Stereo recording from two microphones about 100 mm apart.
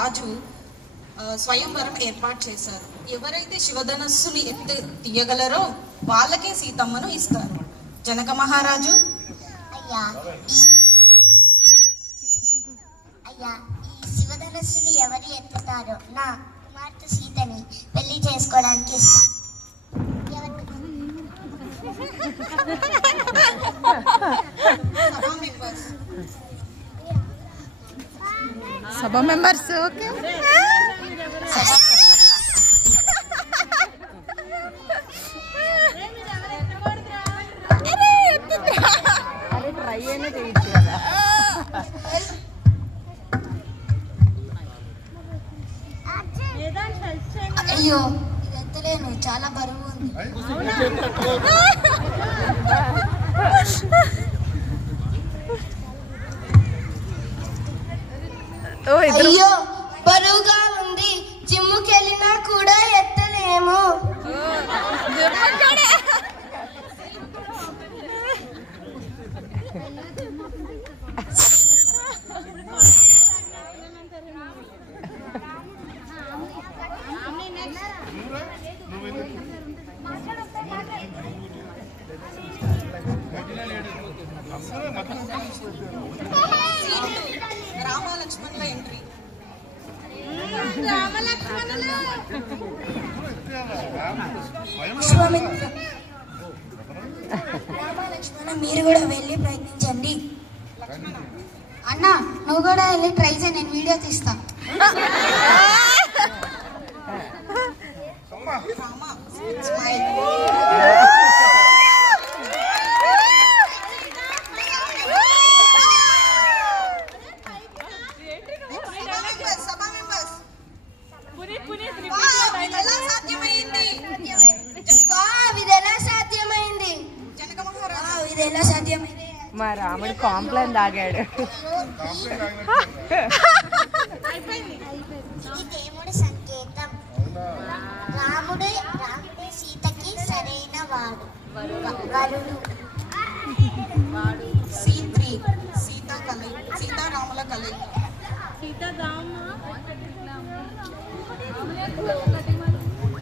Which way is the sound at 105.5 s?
75° right (ahead or behind).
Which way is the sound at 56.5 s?
5° right (ahead or behind).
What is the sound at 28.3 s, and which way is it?
Children playing, 90° right.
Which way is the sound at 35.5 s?
55° right (ahead or behind).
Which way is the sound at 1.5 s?
40° right (ahead or behind).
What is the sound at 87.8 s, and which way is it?
A woman's voice, 25° right (ahead or behind).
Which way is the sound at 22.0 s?
60° right (ahead or behind).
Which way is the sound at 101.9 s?
40° right (ahead or behind).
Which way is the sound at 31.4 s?
35° right (ahead or behind).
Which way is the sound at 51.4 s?
60° right (ahead or behind).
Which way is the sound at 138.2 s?
35° right (ahead or behind).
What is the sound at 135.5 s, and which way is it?
Music, 25° right (ahead or behind).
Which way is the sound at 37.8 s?
60° right (ahead or behind).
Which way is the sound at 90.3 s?
15° left (ahead or behind).